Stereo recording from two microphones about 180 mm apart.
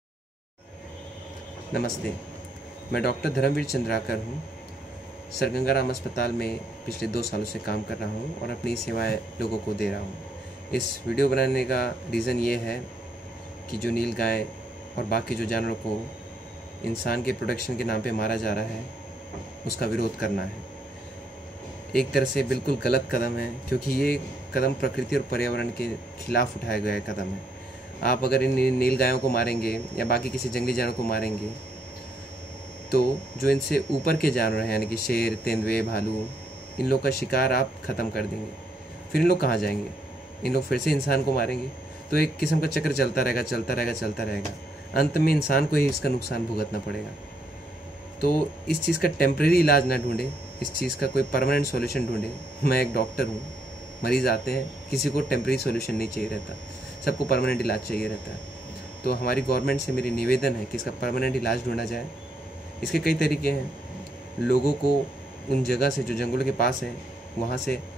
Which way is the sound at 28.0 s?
55° left (ahead or behind).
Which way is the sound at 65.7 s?
60° left (ahead or behind).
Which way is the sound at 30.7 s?
55° left (ahead or behind).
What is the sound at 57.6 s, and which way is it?
Speech, 60° left (ahead or behind).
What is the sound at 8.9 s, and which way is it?
Speech, 60° left (ahead or behind).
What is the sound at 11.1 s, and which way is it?
Speech, 60° left (ahead or behind).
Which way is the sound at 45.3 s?
60° left (ahead or behind).